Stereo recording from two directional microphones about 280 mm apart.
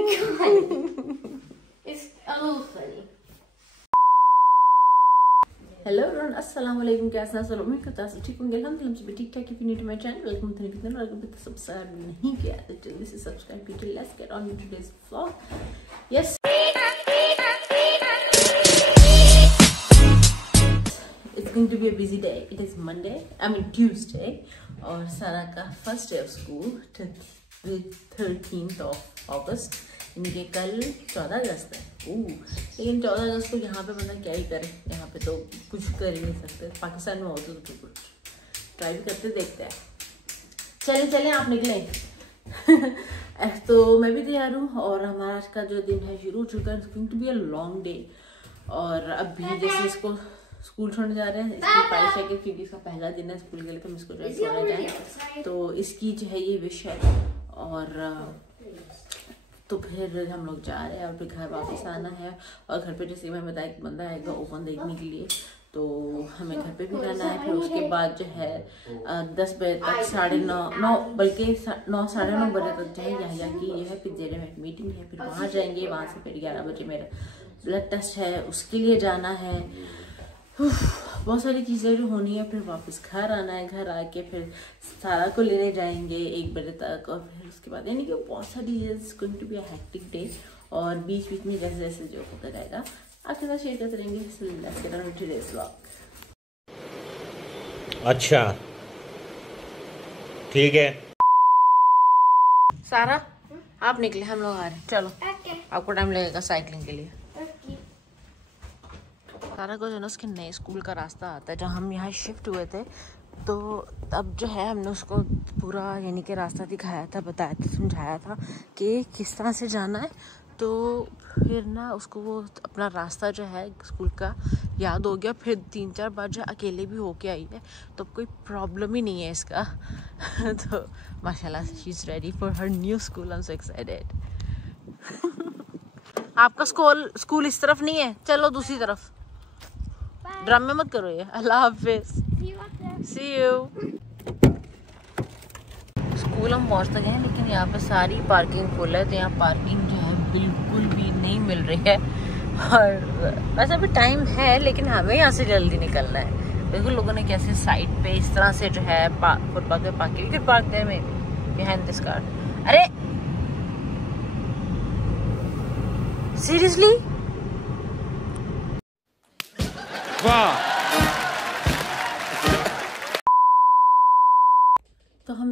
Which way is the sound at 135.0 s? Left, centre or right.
Centre.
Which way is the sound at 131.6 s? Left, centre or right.
Centre.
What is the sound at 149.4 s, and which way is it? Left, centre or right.
Vehicle, centre.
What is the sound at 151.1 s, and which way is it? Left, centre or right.
Vehicle, centre.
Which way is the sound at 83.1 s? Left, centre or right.
Centre.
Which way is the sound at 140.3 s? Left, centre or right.
Centre.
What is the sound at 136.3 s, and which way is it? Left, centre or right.
Speech, centre.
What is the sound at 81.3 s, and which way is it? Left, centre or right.
A woman's voice, centre.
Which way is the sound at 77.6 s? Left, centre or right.
Centre.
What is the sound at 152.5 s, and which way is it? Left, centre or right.
Speech, centre.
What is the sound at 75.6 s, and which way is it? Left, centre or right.
A woman's voice, centre.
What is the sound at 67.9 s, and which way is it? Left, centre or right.
A woman's voice, centre.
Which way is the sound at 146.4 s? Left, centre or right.
Centre.